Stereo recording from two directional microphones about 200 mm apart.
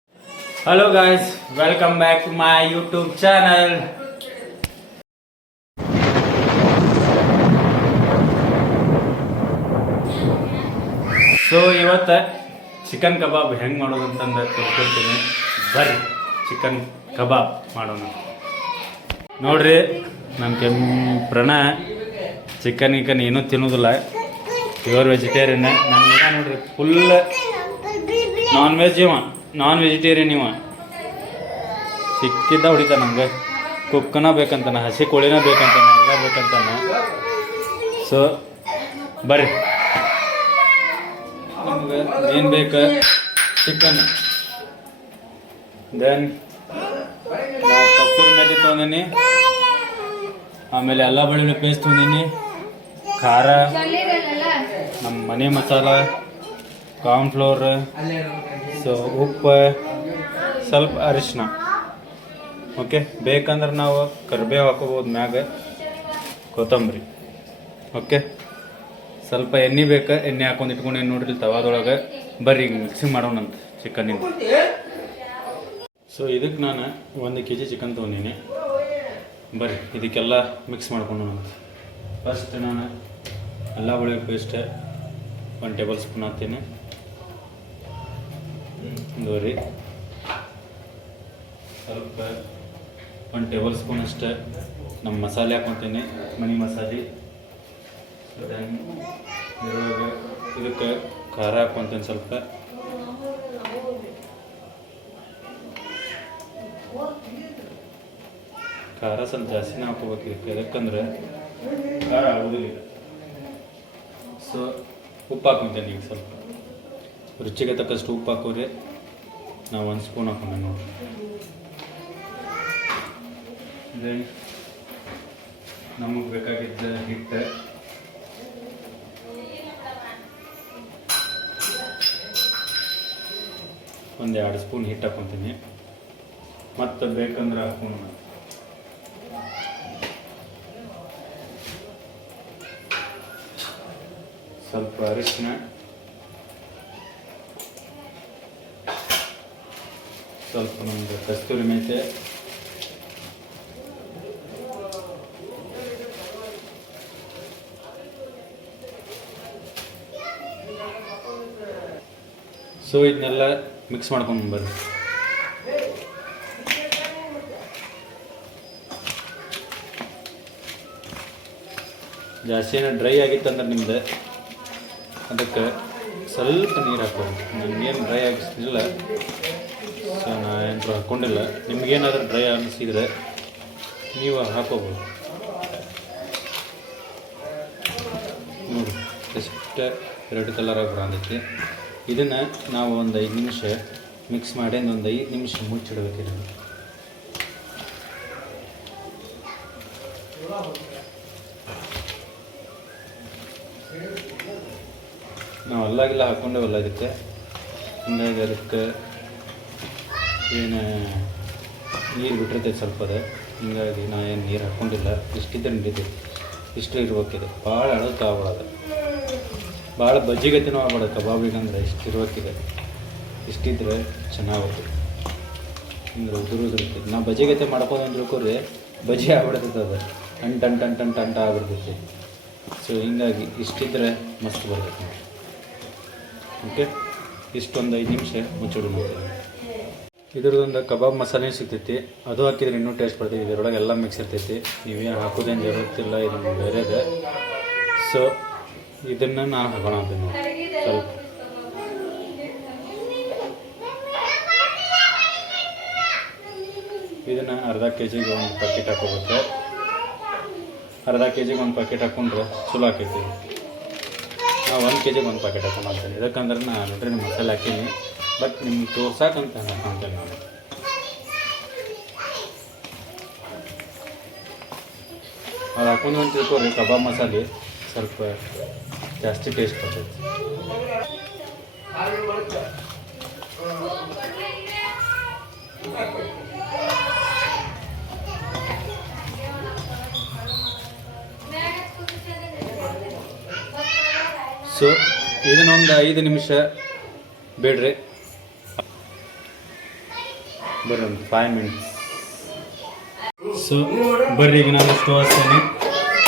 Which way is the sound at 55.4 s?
5° right (ahead or behind).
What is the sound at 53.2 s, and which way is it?
Speech, 15° right (ahead or behind).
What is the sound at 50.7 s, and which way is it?
Speech, 20° right (ahead or behind).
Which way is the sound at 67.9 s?
5° right (ahead or behind).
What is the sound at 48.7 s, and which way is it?
Speech, 5° right (ahead or behind).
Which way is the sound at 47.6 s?
30° right (ahead or behind).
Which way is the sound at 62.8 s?
5° right (ahead or behind).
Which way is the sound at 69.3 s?
10° right (ahead or behind).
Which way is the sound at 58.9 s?
10° right (ahead or behind).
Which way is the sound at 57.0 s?
5° right (ahead or behind).